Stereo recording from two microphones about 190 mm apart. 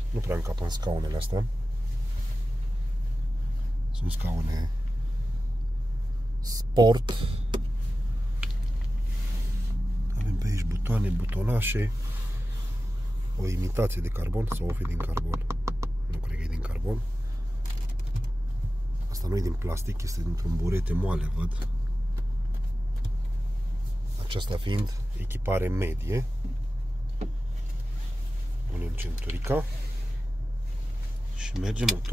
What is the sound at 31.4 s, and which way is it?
Speech, 5° right (ahead or behind).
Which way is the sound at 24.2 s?
25° right (ahead or behind).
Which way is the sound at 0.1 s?
15° right (ahead or behind).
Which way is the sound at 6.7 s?
20° right (ahead or behind).